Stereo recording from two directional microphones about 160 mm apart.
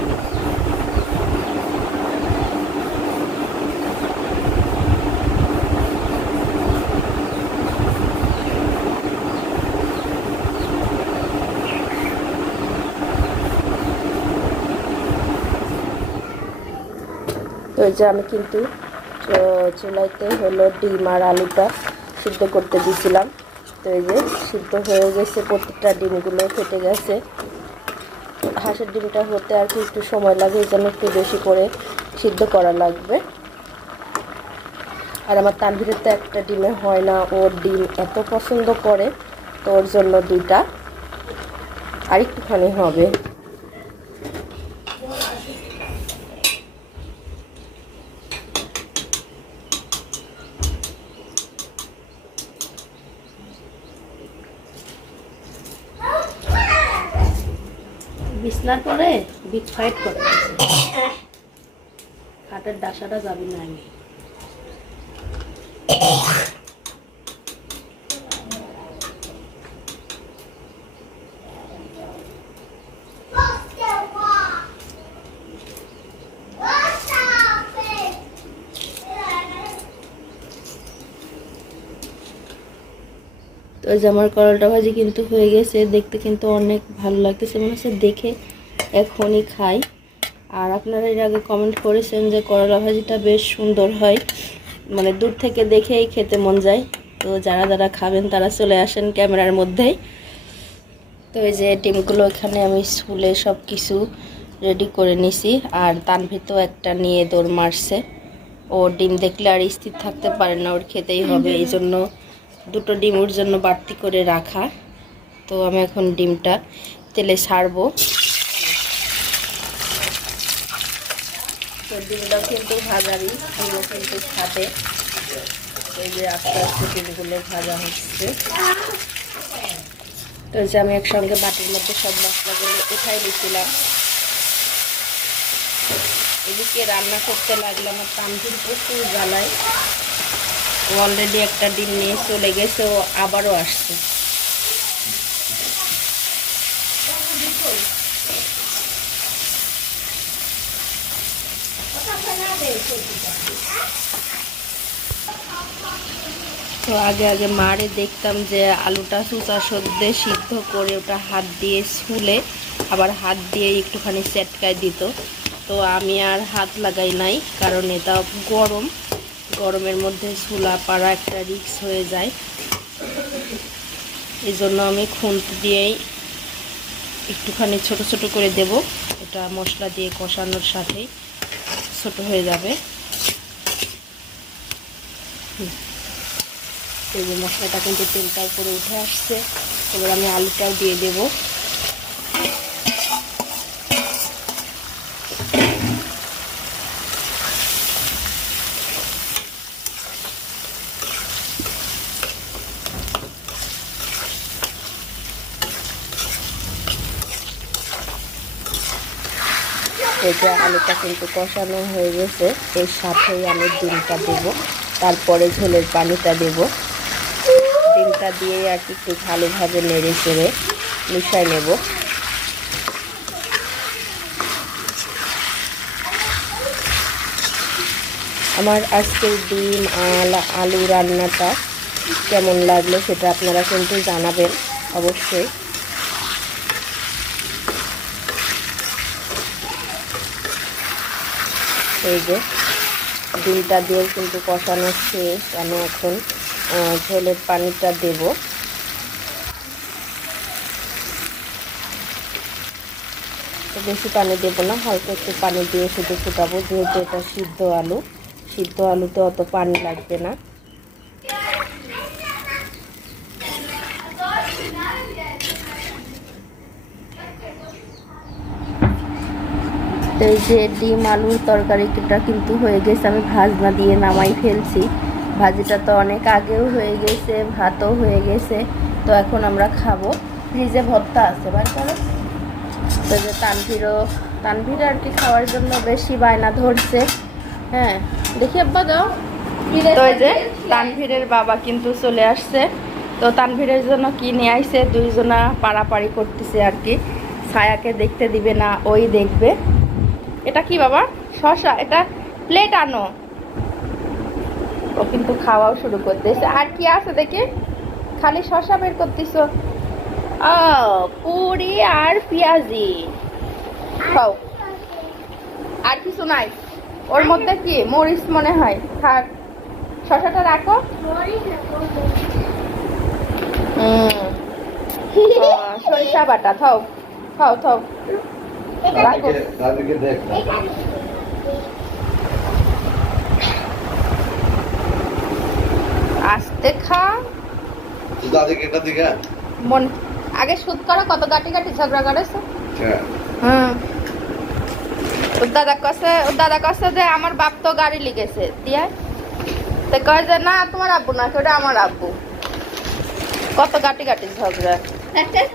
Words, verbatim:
তো এই যে আমি কিন্তু চুলাইতে হলো ডিম আর আলুটা সিদ্ধ করতে দিয়েছিলাম। তো এই যে সিদ্ধ হয়ে গেছে, প্রত্যেকটা ডিমগুলো ফেটে গেছে। হাঁসের ডিমটা হতে আর কি একটু সময় লাগে, এই জন্য একটু বেশি করে সিদ্ধ করা লাগবে। আর আমার তানভীরের তো একটা ডিমে হয় না, ওর ডিম এত পছন্দ করে, তো ওর জন্য দুইটা আর একটুখানি হবে। বিছনার পরে বিগ ফাইট করতেছে, খাটের ডাসাটা যাবি না। আমি তো যে আমার করলা ভাজি কিন্তু হয়ে গেছে, দেখতে কিন্তু অনেক ভালো লাগতেছে, মনে হচ্ছে দেখে এখনই খাই। আর আপনারা এর আগে কমেন্ট করেছেন যে করলা ভাজিটা বেশ সুন্দর হয়, মানে দূর থেকে দেখেই খেতে মন যায়। তো যারা যারা খাবেন তারা চলে আসেন ক্যামেরার মধ্যেই। তো এই যে ডিমগুলো এখানে আমি ছুলে সব কিছু রেডি করে নিছি। আর তানভীর তো একটা নিয়ে দৌড় মারছে, ও ডিম দেখলে আর স্থির থাকতে পারে না, ওর খেতেই হবে, এই জন্য দুটো ডিম ওর জন্য বাড়তি করে রাখা। তো আমি এখন ডিমটা তেলে ছাড়বো। তো ডিমটা কিন্তু ভাজারই, ডিমও কিন্তু খাবে। এই যে আস্তে আস্তে ডিমগুলো ভাজা হচ্ছে। তো এই যে আমি একসঙ্গে বাটির মধ্যে সব মশলাগুলো উঠাই দিয়েছিলাম। এদিকে রান্না করতে লাগলাম, আমার তানভীর প্রচুর জ্বালায়। অলরেডি একটা ডিম নিয়ে চলে গেছে, ও আবারও আসছে। তো আগে আগে মারে দেখতাম যে আলুটা চুচা সদ্যে সিদ্ধ করে ওটা হাত দিয়ে ছুলে আবার হাত দিয়ে একটুখানি চেটকায় দিত। তো আমি আর হাত লাগাই নাই, কারণ এটা গরম, গরমের মধ্যে চুলা পাড়া একটা রিস্ক হয়ে যায়। এই জন্য আমি খুন্তি দিয়েই একটুখানি ছোট ছোট করে দেব, এটা মশলা দিয়ে কষানোর সাথেই ছোট হয়ে যাবে। এই যে মশলাটা কিন্তু তেলটা উপরে উঠে আসছে। এবার আমি আলুটাও দিয়ে দেব। এই যে আলুটা কিন্তু কষানো হয়ে গেছে, এর সাথেই আমি ডিমটা দেব, তারপরে ঝোলের পানিটা দেব। ডিমটা দিয়ে আর একটু ভালোভাবে নেড়ে চেড়ে মিশিয়ে নেব। আমার আজকের ডিম আলু রান্নাটা কেমন লাগলো সেটা আপনারা কিন্তু জানাবেন অবশ্যই। এই যে ডিমটা দিয়ে কিন্তু কষানো শেষ, আমি এখন ঝোলের পানিটা দেব। বেশি পানি দেব না, হালকা একটু পানি দিয়ে শুধু ফুটাবো, যেহেতু এটা সিদ্ধ আলু, সিদ্ধ আলুতে অত পানি লাগবে না। এই যে ডিম আলুর তরকারিটা কিন্তু হয়ে গেছে, আমি ভাজনা দিয়ে নামাই ফেলছি। ভাজিটা তো অনেক আগেও হয়ে গেছে, ভাতও হয়ে গেছে, তো এখন আমরা খাবো। ফ্রিজে ভর্তা আছে বার করো। তো যে তানভীরও তানভীর আর কি খাওয়ার জন্য বেশি বায়না ধরছে। হ্যাঁ দেখি আব্বা দাও। তো এই যে তানভীরের বাবা কিন্তু চলে আসছে, তো তানভীরের জন্য কি নিয়ে আইছে, দুইজনা পাড়াপাড়ি করতেছে আর কি। ছায়াকে দেখতে দিবে না, ওই দেখবে। এটা কি বাবা? শসা। এটা প্লেট আনো। ও কিন্তু খাওয়াও শুরু করতেছে। আর কি আছে দেখে? খালি শসা বের করতেছ। ও পুরি আর পেঁয়াজি খাও, আর কিছু নাই ওর মধ্যে। কি মরিচ মনে হয়? থাক, শসাটা রাখো। হুম সরিষা বাটা খাও, খাও খাও রাখো। আস্তে খা। মন আগে সুদ করো, কত গাটি গাটি ঝগড়া করেছে। হ্যাঁ ওর দাদা কাছে ওর দাদা কাছে যে আমার বাপ তো গাড়ি লিখেছে দিয়া, তো কয় যে না তোমার আব্বু না, ওটা আমার আব্বু। কত গাটি গাটি ঝগড়া।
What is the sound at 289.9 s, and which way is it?
A woman's voice, 10° left (ahead or behind).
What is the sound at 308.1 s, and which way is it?
A woman's voice, 25° left (ahead or behind).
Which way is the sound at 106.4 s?
55° left (ahead or behind).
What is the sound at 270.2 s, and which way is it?
Speech, 20° left (ahead or behind).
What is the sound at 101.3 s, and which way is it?
A woman's voice, 65° left (ahead or behind).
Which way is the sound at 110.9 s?
55° left (ahead or behind).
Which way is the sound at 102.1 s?
25° left (ahead or behind).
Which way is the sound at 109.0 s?
55° left (ahead or behind).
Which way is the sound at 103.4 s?
55° left (ahead or behind).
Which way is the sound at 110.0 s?
25° left (ahead or behind).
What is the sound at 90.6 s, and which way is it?
Speech, 35° left (ahead or behind).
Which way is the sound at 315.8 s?
20° left (ahead or behind).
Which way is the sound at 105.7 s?
30° left (ahead or behind).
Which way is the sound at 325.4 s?
20° left (ahead or behind).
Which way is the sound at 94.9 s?
45° left (ahead or behind).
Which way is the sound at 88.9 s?
45° left (ahead or behind).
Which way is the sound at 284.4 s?
20° left (ahead or behind).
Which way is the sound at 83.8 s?
45° left (ahead or behind).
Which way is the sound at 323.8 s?
25° left (ahead or behind).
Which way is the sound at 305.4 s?
15° left (ahead or behind).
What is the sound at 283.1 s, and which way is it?
Speech, 25° left (ahead or behind).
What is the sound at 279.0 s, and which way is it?
Speech, 25° left (ahead or behind).